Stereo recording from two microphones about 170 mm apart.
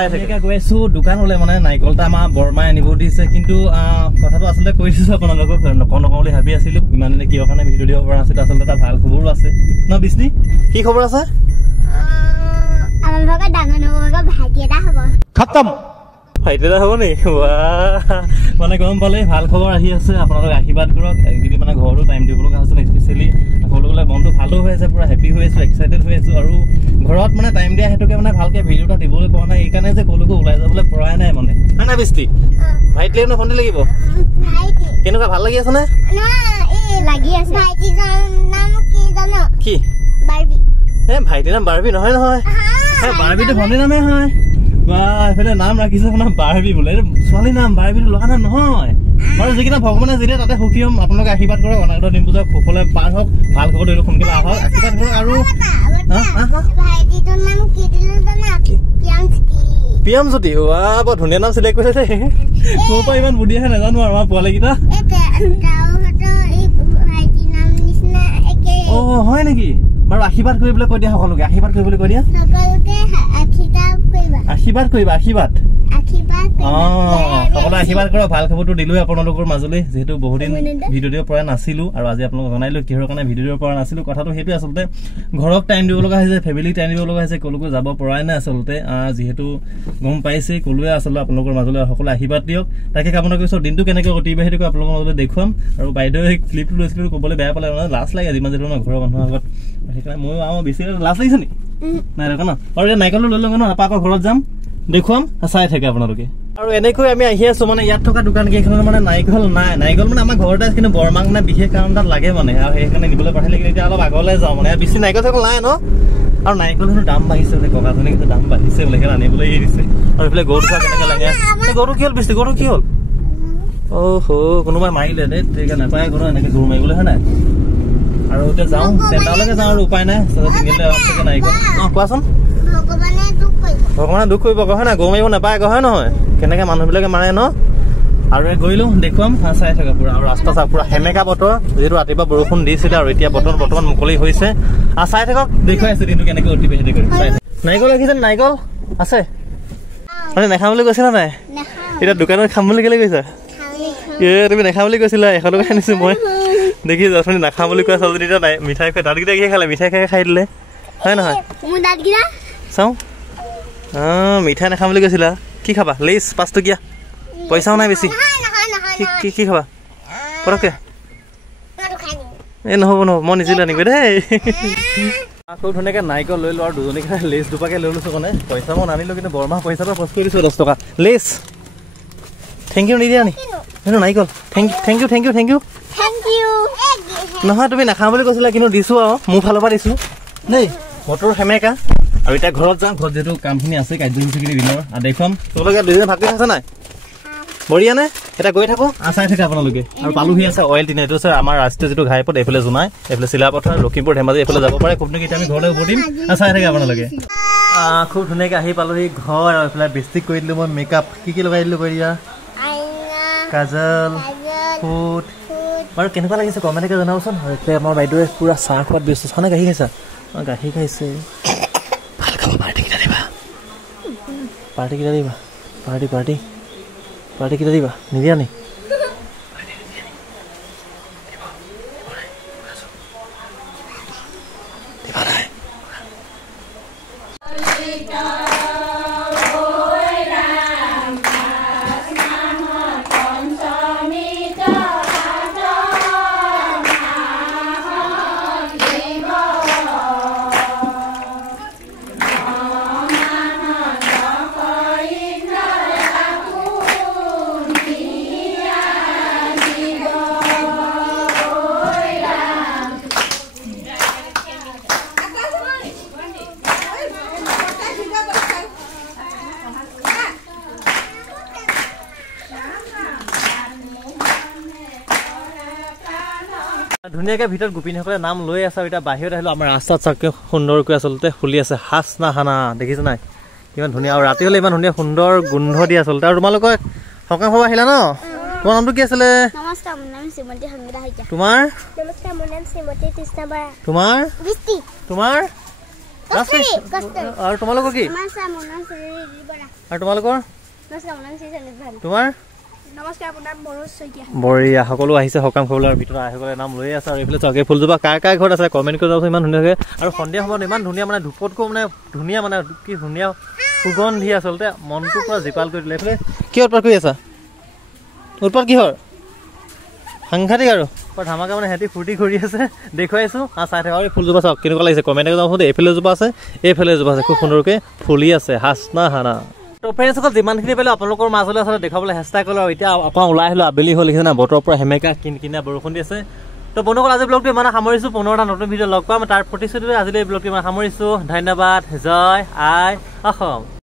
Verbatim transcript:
এনেকা কৈ আছো দোকান হলে মানে নাইকলটা আমাৰ বৰমাই আনিব দিছে কিন্তু কথাটো আচলতে কৈছো আপোনালোকক নকওঁ নকওঁ বুলি ভাবি আছিলো ইমান নে কিয় কাৰণে ভিডিঅ' দিব পৰা আছিল আচলতে এটা ভাল খবৰো আছে ন বিষ্ণি কি খবৰ আছে আমাৰ ভাগৰ ডাঙৰ নবগৰ ভাইটি এটা হ'ব খতম ভাইটি এটা হ'ব নি মানে গম পালে ভাল খবৰ আহি আছে আপোনালোক আশীৰ্বাদ কৰক কিন্তু মানে ঘৰটো টাইম দিব লগা আছে স্পেশালি সকলোলে মনটো ভালো হৈ আছে পুৰা হেপি হৈ আছো এক্সাইটেড হৈ আছো আৰু ঘৰত মানে টাইম দিয়া হেতুকে মানে ভালকে ভিডিঅ'টা দিবলৈ পোৱা নাই এইকাৰণে যে কলকো ওলাই যাবলৈ পৰাই নাই মানে হয় না বিষ্টি ভাইটি লেনো ফোন লাগিব ভাইটি কেনেকুৱা ভাল লাগি আছে না না এই লাগি আছে ভাইটি নাম কি জানো কি বাৰবি এ ভাইটি নাম বাৰবি নহয় নহয় এ বাৰবিটো ফোনে নামে হয় বা এফালে নাম ৰাখিছে না বাৰবি বোলে ছোৱালী নাম বাৰবিটো লগা নাম নহয় আৰু যিকিনা ভগৱানে দিলে তাতে সুখী হ'ম আপোনালোক আশীৰ্বাদ কৰক অনাগত দিন পূজা সুফলে পাৰ হওক ভাল খবৰ দিলো সোনকালে আহক আশীৰ্বাদ কৰক আৰু ভাইটিটোৰ নাম কি দিলে জানা পিয়ামজ্যোতি পিয়ামজ্যোতি ওৱা বৰ ধুনীয়া নাম সিলেক্ট কৰিছে মোৰ পৰা ইমান বুদ্ধি আহে নাজানো আৰু আমাৰ পোৱালীকেইটা অ হয় নেকি বাৰু আশীৰ্বাদ কৰিবলৈ কৈ দিয়া সকলোকে আশীৰ্বাদ কৰিবলৈ কৈ দিয়া সকলোকে আশীৰ্বাদ কৰিবা আশীৰ্বাদ কৰিবা আশীৰ্বাদ আশীৰ্বাদ অ সকলো আশীৰ্বাদ কৰক ভাল খবৰটো দিলো আপোনালোকৰ মাজলৈ যেহেতু বহুত দিন ভিডিঅ' দিব পৰা নাছিলো আৰু আজি আপোনালোক জনাইলো কিহৰ কাৰণে ভিডিঅ' দিব পৰা নাছিলো কথাটো হেতু আচলতে ঘৰক টাইম দিব লগা হৈছে ফেমিলি টাইম দিব লগা হৈছে কলকো যাব পৰাই নাই আচলতে যেহেতু গম পাইছে কলুৱে আচলতে আপোনালোকৰ মাজলৈ সকলো আশীৰ্বাদ দিয়ক তাকে কামনা কৰিছো দিনটো কেনেকৈ অতিবাহিত হেতুকে আপোনালোকৰ মাজলৈ দেখুৱাম আৰু বাইদেউ ক্লিপটো লৈছিলো ক'বলৈ বেয়া পালে লাষ্ট লাগে যিমান যেটো ঘৰৰ মানুহৰ আগত সেইকাৰণে মই আও বেছি লাষ্ট লাগিছে নি নাই ৰকা না আৰু নাইকল লৈ লওঁ ন আপাকৰ ঘৰত যাম দেখুৱাম চাই থাকে আপোনালোকে আৰু এনেকৈ আমি আহি আছো মানে ইয়াত থকা দোকান কেইখনৰ মানে নাইকল নাই নাইকল মানে আমাৰ ঘৰতে আছে কিন্তু বৰমাক না বিশেষ কাৰণ তাত লাগে মানে আৰু সেইকাৰণে নিবলৈ পঠাইলে কিন্তু এতিয়া অলপ আগলৈ যাওঁ মানে বেছি নাইকল থাকল নাই ন আৰু নাইকল কিন্তু দাম বাঢ়িছে বোলে ককাজনে কিন্তু দাম বাঢ়িছে বোলে সেইকাৰণে আনিবলৈ এৰি দিছে আৰু এইফালে গৰু খোৱা কেনেকৈ লাগে গৰু কি হ'ল বেছি গৰু কি হ'ল অহ কোনোবাই মাৰিলে দেই ঠিক নাপায় গৰু এনেকৈ গৰু মাৰিবলৈ হয় নাই আৰু এতিয়া যাওঁ চেণ্টাৰলৈকে যাওঁ আৰু উপায় নাই চিঙিলে অলপকে নাইকল অঁ কোৱাচোন ভগৱানে দুখ কৰিব কয় না গৰু মাৰিব নাপায় কয় হয় নহয় কেনেকৈ মানুহবিলাকে মাৰে ন আৰু গৈলো দেখুৱাম চাই থাকে পুৰা আৰু ৰাস্তা চা পুৰা সেমেকা বতৰ যিহেতু ৰাতিপুৱা বৰষুণ দিছিলে আৰু এতিয়া বতৰ বৰ্তমান মুকলি হৈছে আৰু চাই থাকক দেখুৱাই আছো দিনটো কেনেকৈ অতিবাহিত কৰি চাই নাইকল ৰাখিছে নাইকল আছে মানে নেখাম বুলি কৈছিলা নাই এতিয়া দোকানত খাম বুলি কেলে কৈছা এ তুমি নেখাম বুলি কৈছিলা এশ টকা আনিছো মই দেখি আপুনি নাখাম বুলি কোৱা ছোৱালী এতিয়া নাই মিঠাই খাই দাঁতকেইটা কি খালে মিঠাই খাই খাই দিলে হয় নহয় চাওঁ অঁ মিঠাই নাখাম বুলি কৈছিলা কি খাবা লেইছ পাঁচ টকীয়া পইচাও নাই বেছি কি কি খাবা পটককৈ এই নহ'ব নহ'ব মই নিজিলা নেকি দেই আকৌ ধুনীয়াকৈ নাইকল লৈ লো আৰু দুজনী লেইছ দুপাকে লৈ লৈছোঁ মানে পইচা মই নানিলোঁ কিন্তু বৰমাহ পইচাটো খৰচ কৰি দিছোঁ দহ টকা লেইছ থেংক ইউ নিদিয়া নি হেনো নাৰিকল thank thank you thank you thank you thank you নহয় তুমি নাখাওঁ বুলি কৈছিলা কিন্তু দিছো আৰু মোৰ ফালৰ পৰা দিছো দেই মটৰ হেমেকা আৰু এটা ঘৰত যাম ঘৰত যেটো কামখিনি আছে কাৰ্যসূচীখিনি দিনৰ আৰু দেখুৱাম তোমালোকে দুজনে ভাগ কৰি আছে নাই বঢ়িয়া নে এটা গৈ থাকো আচাই থাকে আপোনালোকে আৰু পালুহি আছে অইল টিন এইটো আছে আমাৰ ৰাষ্ট্ৰীয় যেটো ঘাইপথ এইফালে জুনাই এইফালে চিলাপথাৰ লখিমপুৰ ধেমাজি এইফালে যাব পাৰে কোনটো কিটা আমি ঘৰলৈ উভতিম আচাই থাকে আপোনালোকে খুব ধুনীয়াকৈ আহি পালোহি ঘৰ আৰু এইফালে বেষ্টিক কৰি দিলোঁ মই মেকআপ কি কি লগাই দিলোঁ বঢ়িয়া কাজল ফুট বাৰু কেনেকুৱা লাগিছে কমেণ্টকে জনাবচোন এতিয়া আমাৰ বাইদেৱে পুৰা চাহ খোৱাত ব্যস্ত চানে গাখীৰ খাইছা অঁ গাখীৰ খাইছে ভাল খাব পাৰ্টি কেইটা দিবা পাৰ্টি কেইটা দিবা পাৰ্টি পাৰ্টি পাৰ্টি কেইটা দিবা নিদিয়া নি দিবা নাই ধুনীয়াকৈ ভিতৰত গোপিনীসকলে নাম লৈ আছে এতিয়া বাহিৰত আহিলোঁ আমাৰ ৰাস্তাত চাকে সুন্দৰকৈ আচলতে ফুলি আছে হাসনা হানা দেখিছে নাই কিমান ধুনীয়া আৰু ৰাতি হ'লে ইমান ধুনীয়া সুন্দৰ গোন্ধ দি আচলতে আৰু তোমালোকৰ সকাম হ'ব আহিলা ন তোমাৰ নামটো কি আছিলে নমস্কাৰ মোৰ নাম শ্ৰীমতী সংগীতা হাইকা তোমাৰ নমস্কাৰ মোৰ নাম শ্ৰীমতী কৃষ্ণা বৰা তোমাৰ বিষ্টি তোমাৰ আৰু তোমালোকৰ কি নমস্কাৰ মোৰ নাম শ্ৰীমতী বৰা আৰু তোমালোকৰ নমস্কাৰ মোৰ নাম শ্ৰীমতী ভাল তোমাৰ নমস্কাৰ আপোনাৰ মনোজ শইকীয়া বঢ়িয়া সকলো আহিছে সকাম খাবলৈ ভিতৰত আহিবলৈ নাম লৈ আছে আৰু এইফালে চকে ফুলজোপা কাৰ কাৰ ঘৰত আছে কমেণ্ট কৰি যাবচোন ইমান ধুনীয়াকৈ আৰু সন্ধিয়া সময়ত ইমান ধুনীয়া মানে ধূপতকৈ মানে ধুনীয়া মানে কি ধুনীয়া সুগন্ধি আচলতে মনটো পুৰা জিপাল কৰি দিলে এইফালে কি উৎপাত কৰি আছা উৎপাত কিহৰ সাংঘাতিক আৰু বৰ ধামাকা মানে সিহঁতি ফূৰ্তি কৰি আছে দেখুৱাইছোঁ আৰু চাই থকা আৰু ফুলজোপা চাওক কেনেকুৱা লাগিছে কমেণ্ট কৰি যাবচোন এইফালে জোপা আছে এইফালে জোপা আছে খুব সুন্দৰকৈ ফুলি আছে হাসনা হানা তো ফ্ৰেণ্ডসকল যিমানখিনি পালোঁ আপোনালোকৰ মাজলৈ আচলতে দেখাবলৈ চেষ্টা কৰিলোঁ আৰু এতিয়া অকণ ওলাই আহিলোঁ আবেলি হ'ল লিখিছে না বতৰৰ পৰা সেমেকা কিন কিনা বৰষুণ দি আছে তো বন্ধুসকল আজি ব্লগটো ইমান সামৰিছোঁ পুনৰ এটা নতুন ভিডিঅ' লগ পাম তাৰ প্ৰতিশ্ৰুতিৰে আজিলৈ ব্লগটো ইমান সামৰিছোঁ ধন্যবাদ জয় আই অসম।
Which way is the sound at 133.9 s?
15° right (ahead or behind).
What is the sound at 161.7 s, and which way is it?
A child's voice, 90° left.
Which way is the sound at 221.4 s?
45° right (ahead or behind).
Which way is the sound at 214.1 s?
25° left (ahead or behind).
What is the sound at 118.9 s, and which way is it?
Speech, 5° left (ahead or behind).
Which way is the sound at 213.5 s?
Centre (ahead or behind).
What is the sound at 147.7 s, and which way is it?
Speech, 65° left (ahead or behind).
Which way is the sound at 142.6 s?
10° right (ahead or behind).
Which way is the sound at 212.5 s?
25° left (ahead or behind).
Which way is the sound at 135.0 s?
Centre (ahead or behind).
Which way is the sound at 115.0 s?
Centre (ahead or behind).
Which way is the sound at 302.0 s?
15° left (ahead or behind).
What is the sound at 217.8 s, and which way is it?
Speech, 20° right (ahead or behind).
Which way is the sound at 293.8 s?
30° left (ahead or behind).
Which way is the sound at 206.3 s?
Centre (ahead or behind).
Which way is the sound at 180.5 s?
15° left (ahead or behind).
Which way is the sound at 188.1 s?
20° right (ahead or behind).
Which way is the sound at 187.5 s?
5° right (ahead or behind).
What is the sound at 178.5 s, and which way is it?
Speech, 15° left (ahead or behind).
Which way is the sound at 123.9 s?
25° right (ahead or behind).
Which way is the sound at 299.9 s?
15° left (ahead or behind).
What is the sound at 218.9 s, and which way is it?
Speech, 45° right (ahead or behind).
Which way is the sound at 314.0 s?
5° left (ahead or behind).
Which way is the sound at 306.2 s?
10° left (ahead or behind).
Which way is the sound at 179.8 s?
25° left (ahead or behind).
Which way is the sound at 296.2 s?
30° right (ahead or behind).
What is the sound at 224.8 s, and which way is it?
Speech, centre (ahead or behind).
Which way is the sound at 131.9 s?
20° left (ahead or behind).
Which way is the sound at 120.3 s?
5° right (ahead or behind).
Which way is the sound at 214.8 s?
Centre (ahead or behind).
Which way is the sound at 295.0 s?
5° left (ahead or behind).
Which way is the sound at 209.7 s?
10° right (ahead or behind).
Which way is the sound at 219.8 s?
60° right (ahead or behind).